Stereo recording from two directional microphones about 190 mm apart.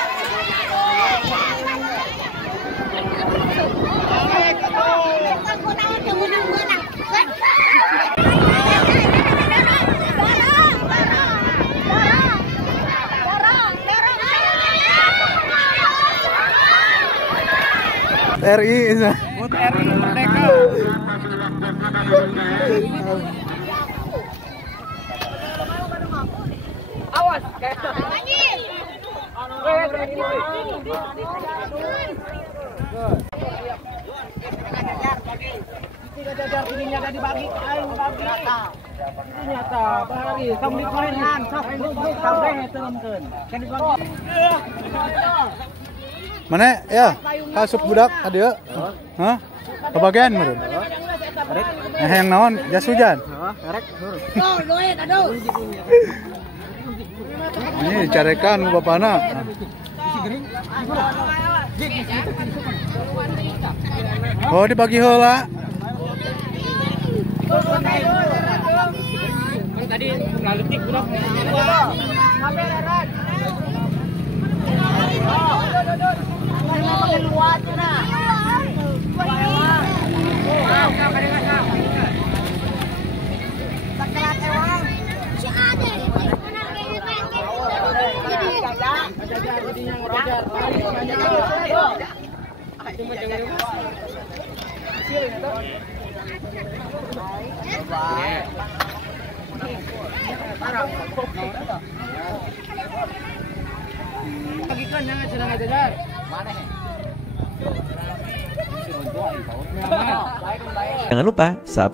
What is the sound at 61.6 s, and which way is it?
Speech, 30° left (ahead or behind).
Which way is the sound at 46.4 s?
20° right (ahead or behind).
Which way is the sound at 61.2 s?
55° left (ahead or behind).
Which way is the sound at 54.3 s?
50° left (ahead or behind).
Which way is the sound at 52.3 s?
15° right (ahead or behind).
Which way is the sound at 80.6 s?
65° right (ahead or behind).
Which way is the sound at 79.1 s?
10° right (ahead or behind).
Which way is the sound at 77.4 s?
20° left (ahead or behind).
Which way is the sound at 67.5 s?
50° left (ahead or behind).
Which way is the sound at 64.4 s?
10° right (ahead or behind).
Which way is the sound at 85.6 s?
20° right (ahead or behind).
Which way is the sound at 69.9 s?
55° right (ahead or behind).